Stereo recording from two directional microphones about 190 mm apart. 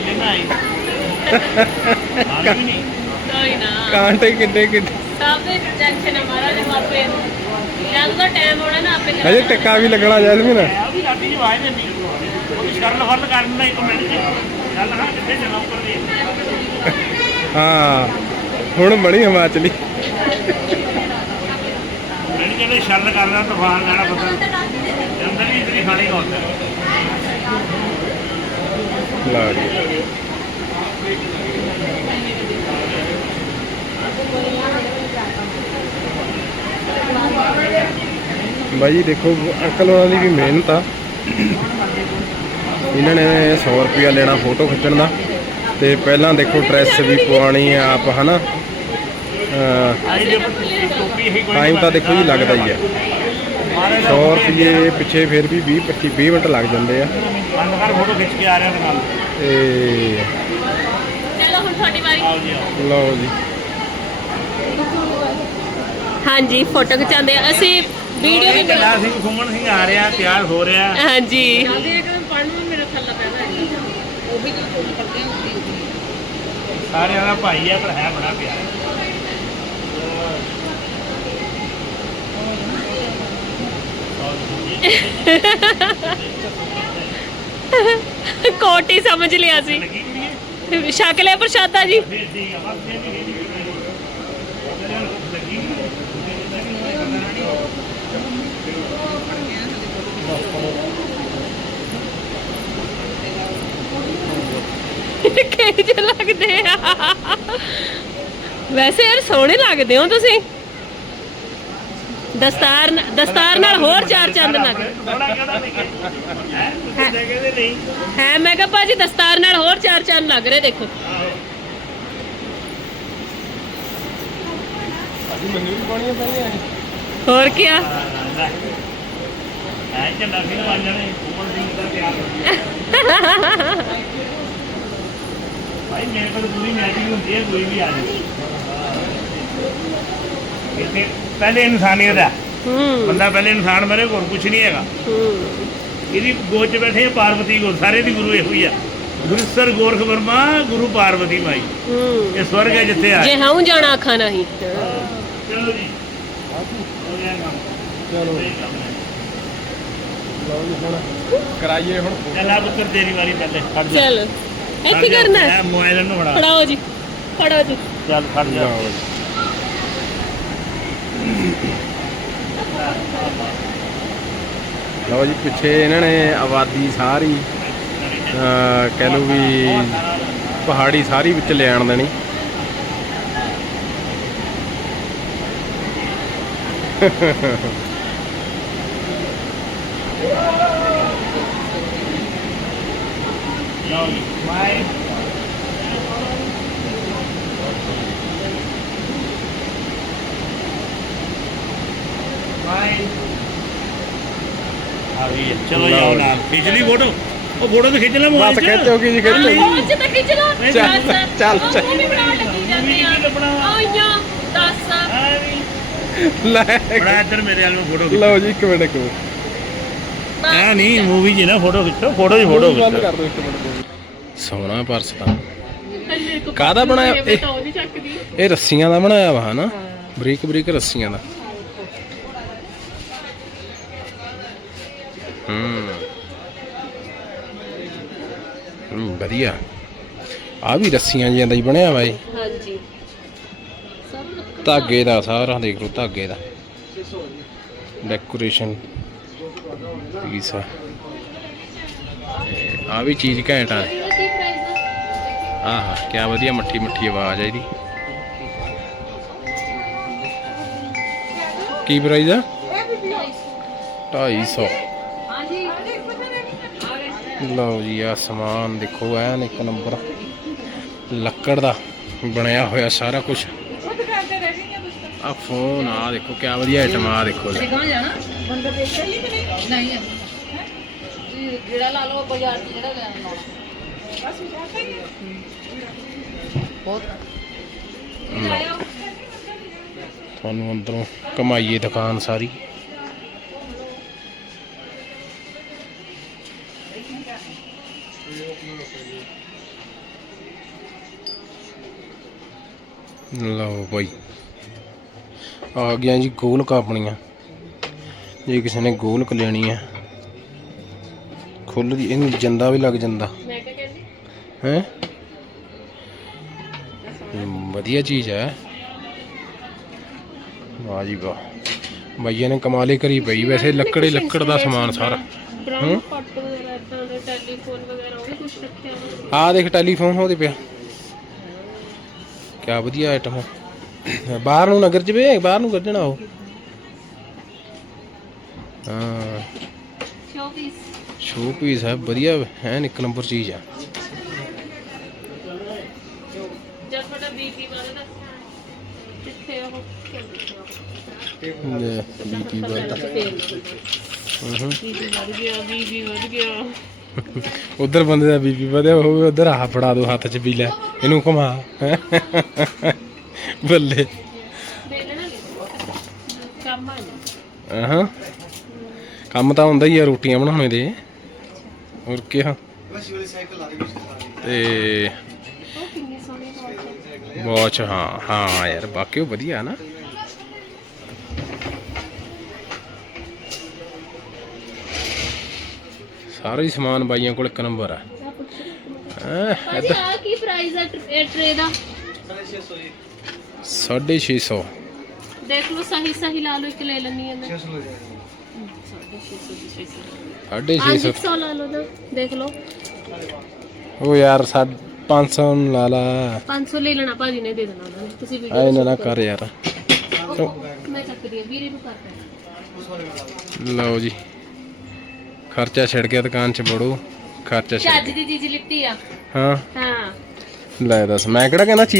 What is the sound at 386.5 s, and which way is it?
Speech, 10° left (ahead or behind).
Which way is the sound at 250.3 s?
15° right (ahead or behind).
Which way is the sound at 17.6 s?
10° right (ahead or behind).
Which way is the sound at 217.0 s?
80° right.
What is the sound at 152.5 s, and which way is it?
Speech, 10° right (ahead or behind).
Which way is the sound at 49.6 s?
15° right (ahead or behind).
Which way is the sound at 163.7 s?
25° left (ahead or behind).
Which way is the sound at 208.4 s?
15° right (ahead or behind).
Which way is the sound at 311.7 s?
Centre (ahead or behind).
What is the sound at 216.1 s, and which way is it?
Speech, centre (ahead or behind).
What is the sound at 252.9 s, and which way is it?
Speech, 10° right (ahead or behind).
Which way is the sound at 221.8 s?
5° left (ahead or behind).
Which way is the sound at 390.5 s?
40° left (ahead or behind).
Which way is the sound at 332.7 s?
5° right (ahead or behind).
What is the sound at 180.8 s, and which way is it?
Speech, 5° right (ahead or behind).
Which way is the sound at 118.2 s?
10° left (ahead or behind).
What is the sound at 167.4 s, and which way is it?
Speech, 45° left (ahead or behind).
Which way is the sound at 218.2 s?
5° left (ahead or behind).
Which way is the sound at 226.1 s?
5° right (ahead or behind).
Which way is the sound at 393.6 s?
15° right (ahead or behind).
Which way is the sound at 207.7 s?
60° right (ahead or behind).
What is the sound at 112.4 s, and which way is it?
A woman's voice, 10° left (ahead or behind).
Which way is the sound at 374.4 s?
Centre (ahead or behind).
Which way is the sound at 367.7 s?
20° right (ahead or behind).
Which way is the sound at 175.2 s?
10° right (ahead or behind).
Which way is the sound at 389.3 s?
10° left (ahead or behind).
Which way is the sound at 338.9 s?
Centre (ahead or behind).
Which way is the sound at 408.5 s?
20° right (ahead or behind).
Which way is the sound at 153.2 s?
Centre (ahead or behind).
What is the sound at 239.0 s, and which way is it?
Speech, 10° right (ahead or behind).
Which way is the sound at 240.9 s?
25° right (ahead or behind).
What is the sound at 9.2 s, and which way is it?
A man's voice, 10° right (ahead or behind).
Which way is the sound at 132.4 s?
10° right (ahead or behind).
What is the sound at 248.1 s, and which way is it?
Speech, 15° right (ahead or behind).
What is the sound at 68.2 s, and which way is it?
Speech, 20° right (ahead or behind).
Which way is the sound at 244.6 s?
Centre (ahead or behind).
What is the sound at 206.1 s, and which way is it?
Speech, 55° right (ahead or behind).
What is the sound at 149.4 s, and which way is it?
Speech, 10° right (ahead or behind).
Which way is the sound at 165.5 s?
60° right (ahead or behind).